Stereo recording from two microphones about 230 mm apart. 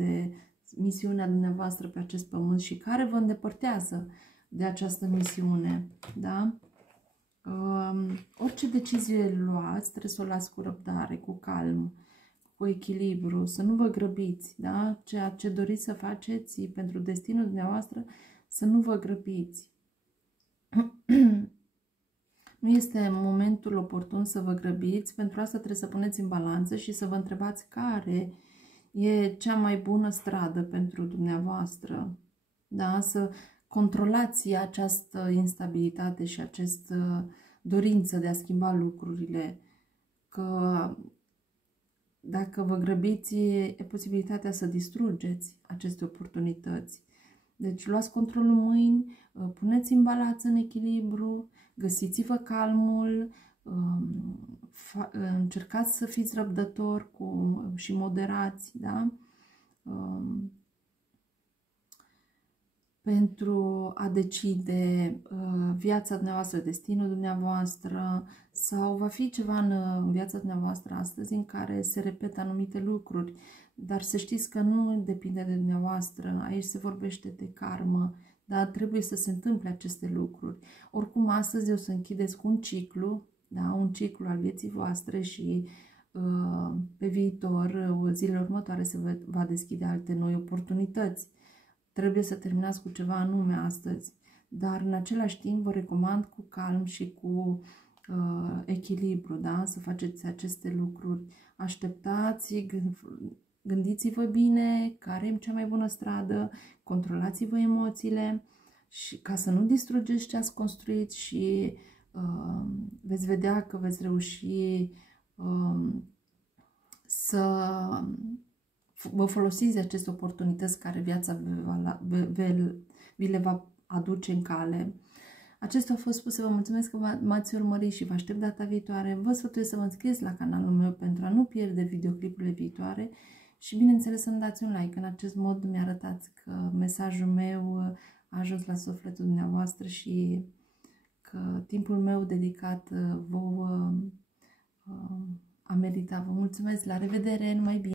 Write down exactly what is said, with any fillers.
de misiunea dumneavoastră pe acest pământ și care vă îndepărtează de această misiune, da? Um, orice decizie luați, trebuie să o luați cu răbdare, cu calm, cu echilibru, să nu vă grăbiți, da? Ceea ce doriți să faceți pentru destinul dumneavoastră, să nu vă grăbiți. Nu este momentul oportun să vă grăbiți, pentru asta trebuie să puneți în balanță și să vă întrebați care e cea mai bună stradă pentru dumneavoastră, da? Să controlați această instabilitate și această dorință de a schimba lucrurile, că dacă vă grăbiți, e posibilitatea să distrugeți aceste oportunități. Deci luați controlul în mâini, puneți în balanță, în echilibru, găsiți-vă calmul, încercați să fiți răbdători cu, și moderați, da? Pentru a decide viața dumneavoastră, destinul dumneavoastră, sau va fi ceva în viața dumneavoastră astăzi în care se repetă anumite lucruri, dar să știți că nu depinde de dumneavoastră, aici se vorbește de karmă, dar trebuie să se întâmple aceste lucruri. Oricum, astăzi o să închideți cu un ciclu, da? Un ciclu al vieții voastre și uh, pe viitor, zilele următoare, se va deschide alte noi oportunități. Trebuie să terminați cu ceva anume astăzi, dar în același timp vă recomand cu calm și cu uh, echilibru, da? Să faceți aceste lucruri. Așteptați, gândiți-vă bine care e cea mai bună stradă, controlați-vă emoțiile și ca să nu distrugeți ce ați construit și uh, veți vedea că veți reuși uh, să vă folosiți aceste oportunități care viața vi le va aduce în cale. Acestea au fost spuse, vă mulțumesc că m-ați urmărit și vă aștept data viitoare. Vă sfătuiesc să vă înscrieți la canalul meu pentru a nu pierde videoclipurile viitoare și bineînțeles să-mi dați un like. În acest mod mi arătați că mesajul meu a ajuns la sufletul dumneavoastră și că timpul meu dedicat vouă a meritat. Vă mulțumesc, la revedere, numai bine!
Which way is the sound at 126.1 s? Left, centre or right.
Left.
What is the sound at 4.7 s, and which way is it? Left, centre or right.
Speech, left.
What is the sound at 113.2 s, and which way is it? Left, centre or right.
Speech, left.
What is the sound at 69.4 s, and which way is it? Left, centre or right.
Speech, left.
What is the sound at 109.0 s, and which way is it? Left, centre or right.
Speech, left.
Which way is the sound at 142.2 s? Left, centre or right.
Left.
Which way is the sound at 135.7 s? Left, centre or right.
Left.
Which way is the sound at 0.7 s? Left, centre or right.
Left.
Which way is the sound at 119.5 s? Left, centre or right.
Left.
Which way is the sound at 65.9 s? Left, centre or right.
Left.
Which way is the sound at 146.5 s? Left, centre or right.
Left.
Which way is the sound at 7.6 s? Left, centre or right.
Left.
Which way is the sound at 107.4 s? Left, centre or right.
Left.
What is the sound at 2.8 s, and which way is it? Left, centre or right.
Speech, left.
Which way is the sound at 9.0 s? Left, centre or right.
Left.